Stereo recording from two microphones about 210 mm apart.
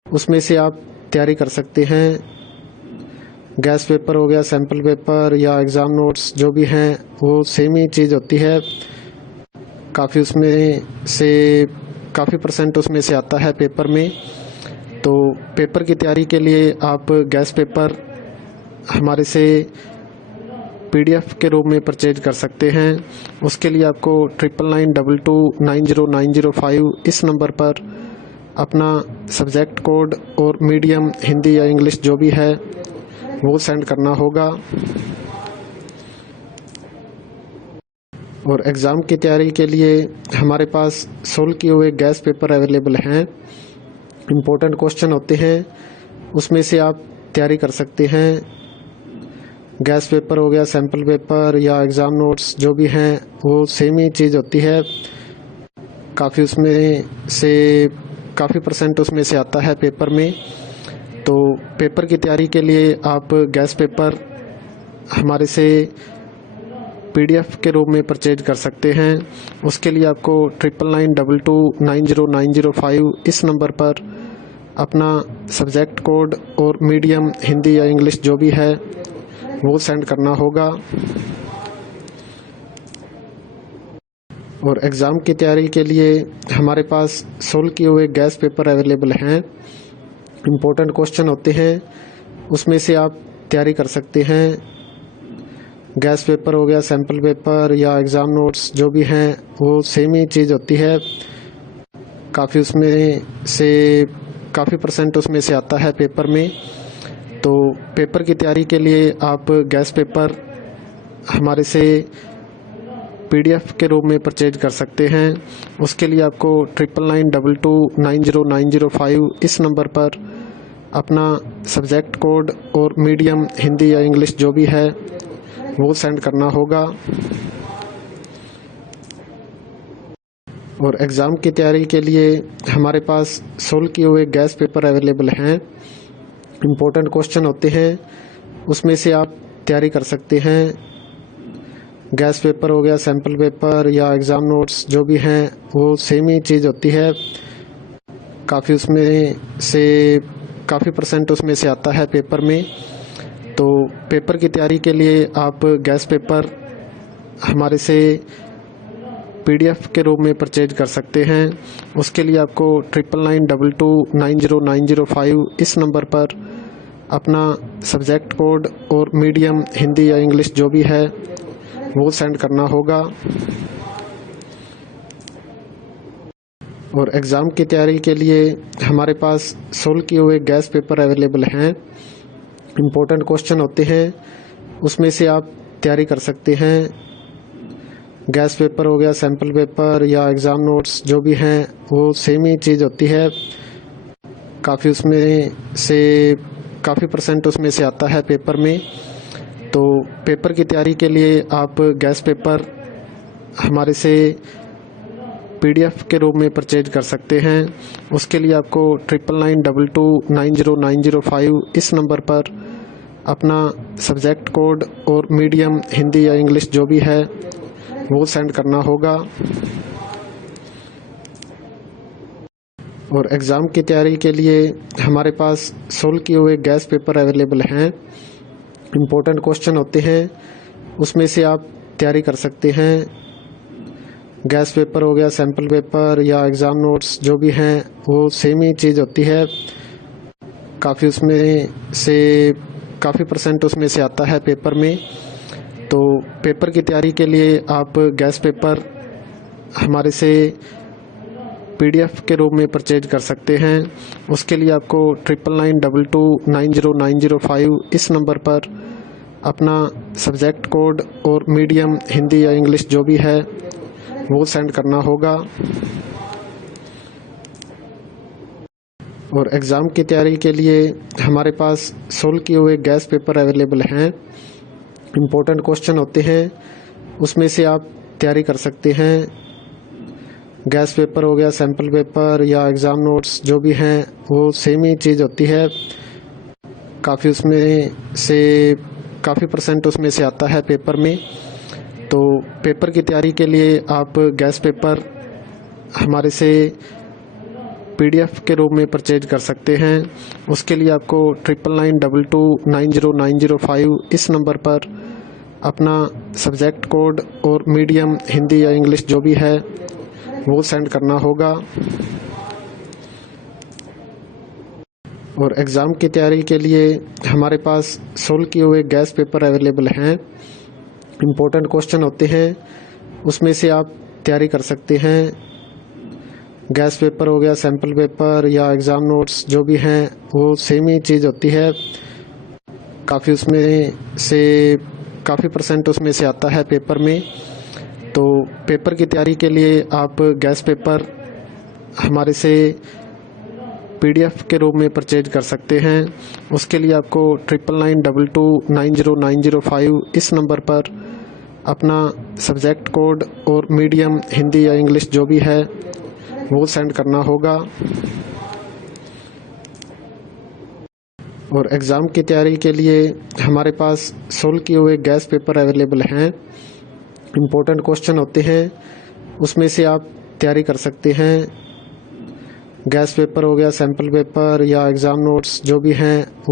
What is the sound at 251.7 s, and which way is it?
Speech, 50° left (ahead or behind).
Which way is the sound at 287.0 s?
50° left (ahead or behind).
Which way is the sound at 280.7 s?
50° left (ahead or behind).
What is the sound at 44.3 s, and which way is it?
A man's voice, 45° left (ahead or behind).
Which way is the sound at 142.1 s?
50° left (ahead or behind).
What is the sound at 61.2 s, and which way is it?
A man's voice, 50° left (ahead or behind).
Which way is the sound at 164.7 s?
55° left (ahead or behind).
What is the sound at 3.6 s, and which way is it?
A man's voice, 50° left (ahead or behind).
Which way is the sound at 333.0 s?
50° left (ahead or behind).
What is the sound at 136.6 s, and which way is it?
Speech, 45° left (ahead or behind).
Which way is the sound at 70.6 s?
50° left (ahead or behind).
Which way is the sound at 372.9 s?
50° left (ahead or behind).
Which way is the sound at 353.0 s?
50° left (ahead or behind).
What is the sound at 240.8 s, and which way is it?
Speech, 50° left (ahead or behind).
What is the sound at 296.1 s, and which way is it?
A man's voice, 50° left (ahead or behind).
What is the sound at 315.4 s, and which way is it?
Speech, 50° left (ahead or behind).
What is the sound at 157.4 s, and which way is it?
A man's voice, 50° left (ahead or behind).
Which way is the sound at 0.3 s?
50° left (ahead or behind).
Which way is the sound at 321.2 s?
45° left (ahead or behind).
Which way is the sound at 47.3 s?
50° left (ahead or behind).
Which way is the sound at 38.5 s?
50° left (ahead or behind).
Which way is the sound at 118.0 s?
50° left (ahead or behind).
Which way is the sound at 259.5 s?
50° left (ahead or behind).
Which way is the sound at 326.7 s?
50° left (ahead or behind).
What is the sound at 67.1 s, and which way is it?
A man's voice, 55° left (ahead or behind).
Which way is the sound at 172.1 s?
50° left (ahead or behind).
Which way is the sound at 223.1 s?
50° left (ahead or behind).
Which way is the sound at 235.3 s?
50° left (ahead or behind).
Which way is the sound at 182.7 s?
45° left (ahead or behind).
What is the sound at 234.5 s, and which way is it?
Speech, 50° left (ahead or behind).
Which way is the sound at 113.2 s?
50° left (ahead or behind).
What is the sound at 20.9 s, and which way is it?
A man's voice, 50° left (ahead or behind).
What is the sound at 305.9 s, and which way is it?
Speech, 50° left (ahead or behind).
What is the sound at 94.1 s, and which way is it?
A man's voice, 50° left (ahead or behind).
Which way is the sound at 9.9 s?
50° left (ahead or behind).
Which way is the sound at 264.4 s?
50° left (ahead or behind).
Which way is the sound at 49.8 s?
50° left (ahead or behind).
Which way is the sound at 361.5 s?
50° left (ahead or behind).